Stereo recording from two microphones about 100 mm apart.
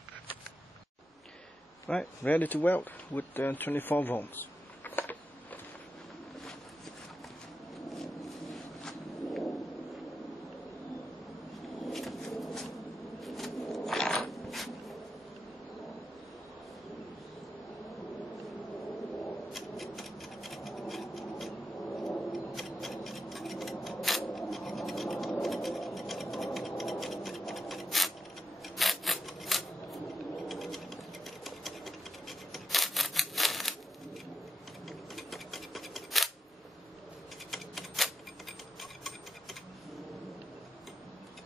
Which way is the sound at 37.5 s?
Centre (ahead or behind).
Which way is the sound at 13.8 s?
5° left (ahead or behind).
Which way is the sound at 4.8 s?
20° left (ahead or behind).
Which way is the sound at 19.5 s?
Centre (ahead or behind).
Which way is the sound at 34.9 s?
Centre (ahead or behind).